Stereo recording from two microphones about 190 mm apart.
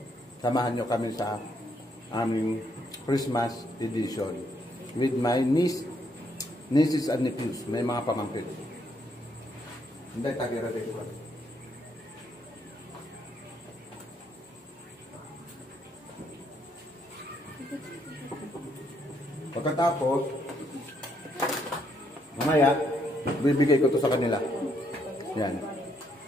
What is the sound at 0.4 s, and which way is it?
A man's voice, 20° left (ahead or behind).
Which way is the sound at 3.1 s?
20° left (ahead or behind).